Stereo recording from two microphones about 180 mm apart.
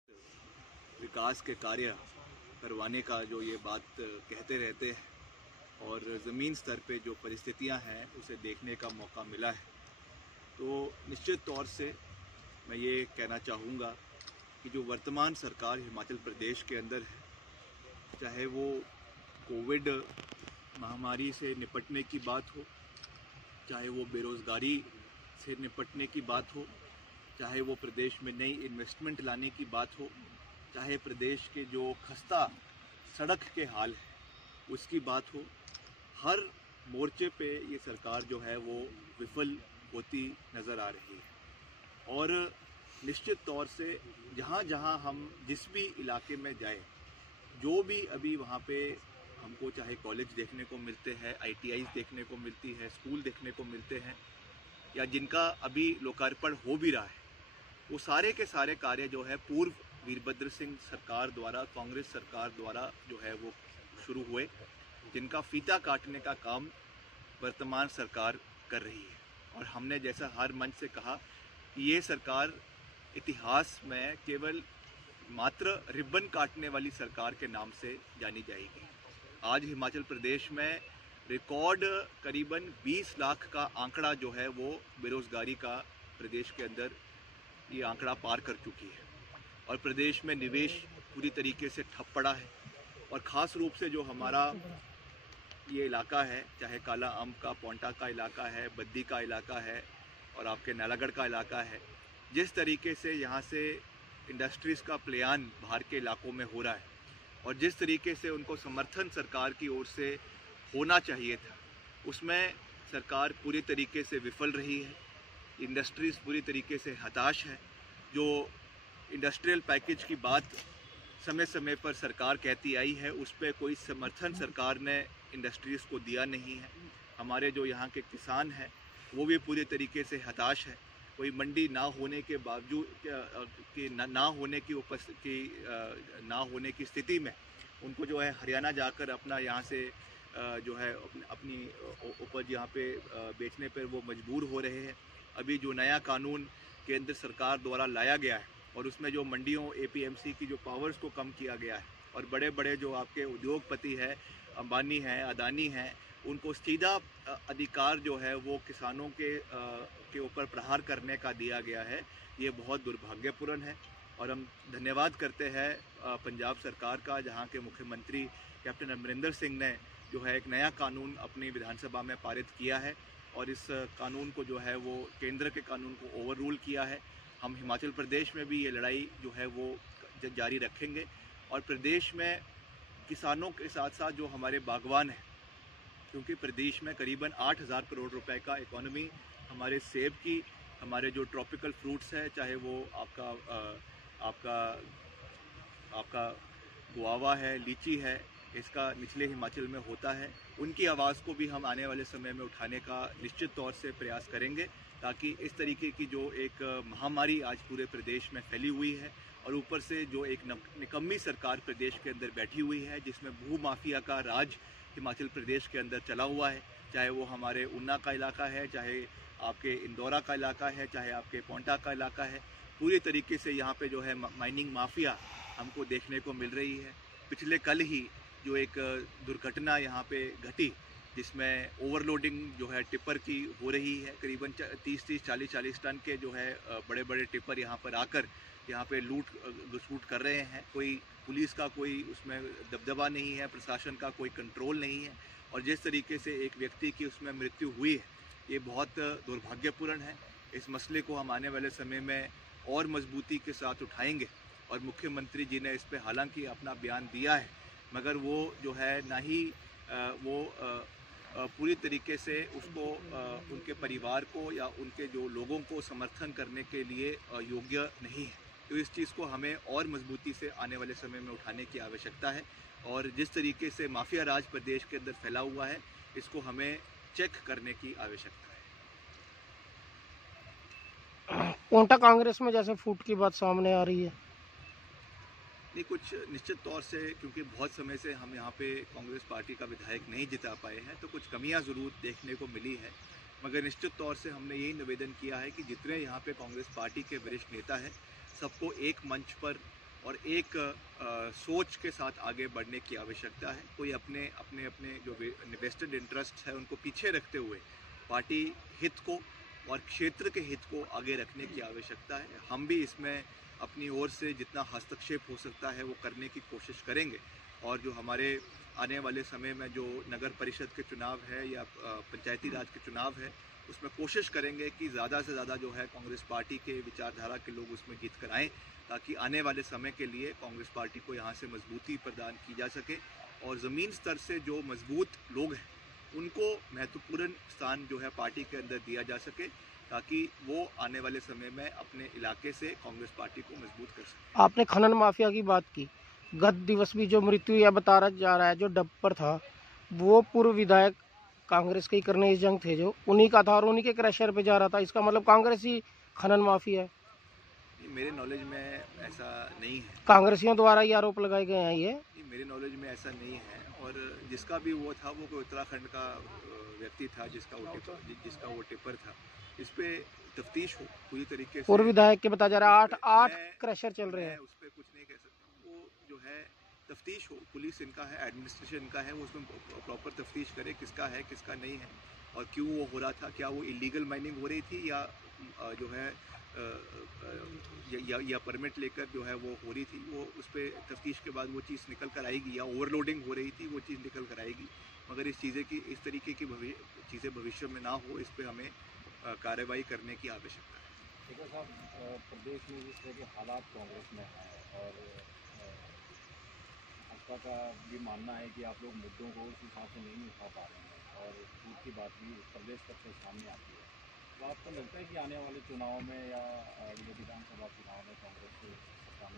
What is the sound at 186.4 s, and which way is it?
Speech, 10° right (ahead or behind).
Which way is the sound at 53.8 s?
10° right (ahead or behind).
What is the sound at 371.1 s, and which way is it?
Speech, 10° right (ahead or behind).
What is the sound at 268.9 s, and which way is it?
Speech, 10° right (ahead or behind).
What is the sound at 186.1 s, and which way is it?
Speech, 20° right (ahead or behind).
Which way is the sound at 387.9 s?
10° right (ahead or behind).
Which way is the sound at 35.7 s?
15° right (ahead or behind).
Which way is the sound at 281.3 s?
10° left (ahead or behind).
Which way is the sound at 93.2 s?
10° right (ahead or behind).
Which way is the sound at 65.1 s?
10° right (ahead or behind).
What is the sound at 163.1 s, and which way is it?
Speech, 15° right (ahead or behind).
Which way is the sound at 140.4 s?
10° right (ahead or behind).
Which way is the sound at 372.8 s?
10° left (ahead or behind).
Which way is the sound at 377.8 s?
15° right (ahead or behind).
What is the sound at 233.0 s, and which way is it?
Speech, 10° right (ahead or behind).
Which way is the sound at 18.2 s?
20° right (ahead or behind).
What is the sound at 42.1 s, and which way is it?
Speech, 20° right (ahead or behind).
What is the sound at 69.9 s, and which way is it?
A man's voice, 10° right (ahead or behind).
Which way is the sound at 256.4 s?
15° right (ahead or behind).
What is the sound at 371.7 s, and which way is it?
A man's voice, 15° left (ahead or behind).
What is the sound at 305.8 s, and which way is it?
Speech, 15° right (ahead or behind).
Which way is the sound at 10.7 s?
20° right (ahead or behind).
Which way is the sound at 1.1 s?
20° right (ahead or behind).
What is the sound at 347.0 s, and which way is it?
Speech, 10° left (ahead or behind).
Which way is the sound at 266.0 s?
15° right (ahead or behind).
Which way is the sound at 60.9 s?
10° right (ahead or behind).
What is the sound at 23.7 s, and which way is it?
Speech, 25° right (ahead or behind).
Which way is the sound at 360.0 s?
10° left (ahead or behind).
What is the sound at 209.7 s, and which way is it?
Speech, 15° right (ahead or behind).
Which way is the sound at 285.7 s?
15° right (ahead or behind).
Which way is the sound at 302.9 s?
15° right (ahead or behind).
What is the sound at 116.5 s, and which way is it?
A man's voice, centre (ahead or behind).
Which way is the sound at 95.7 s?
15° right (ahead or behind).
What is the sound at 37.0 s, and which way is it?
Speech, 20° right (ahead or behind).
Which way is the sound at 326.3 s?
10° right (ahead or behind).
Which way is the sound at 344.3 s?
10° left (ahead or behind).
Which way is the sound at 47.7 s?
20° right (ahead or behind).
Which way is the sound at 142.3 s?
15° right (ahead or behind).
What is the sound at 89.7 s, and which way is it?
A man's voice, 10° right (ahead or behind).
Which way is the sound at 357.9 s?
10° right (ahead or behind).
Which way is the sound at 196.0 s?
15° right (ahead or behind).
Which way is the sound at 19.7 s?
15° right (ahead or behind).